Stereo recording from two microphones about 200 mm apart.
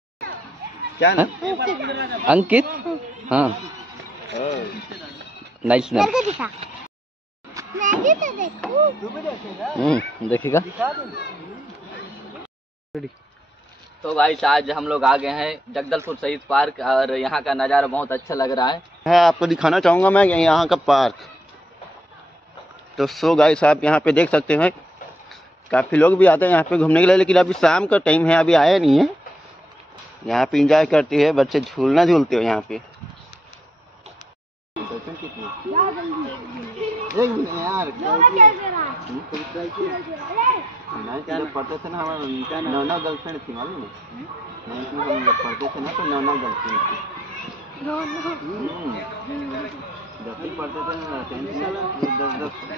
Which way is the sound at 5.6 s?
5° right (ahead or behind).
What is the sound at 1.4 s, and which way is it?
Speech, 60° right (ahead or behind).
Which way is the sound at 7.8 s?
40° right (ahead or behind).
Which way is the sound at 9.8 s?
5° left (ahead or behind).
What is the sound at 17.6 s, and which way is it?
Speech, 5° left (ahead or behind).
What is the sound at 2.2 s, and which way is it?
A man's voice, 5° right (ahead or behind).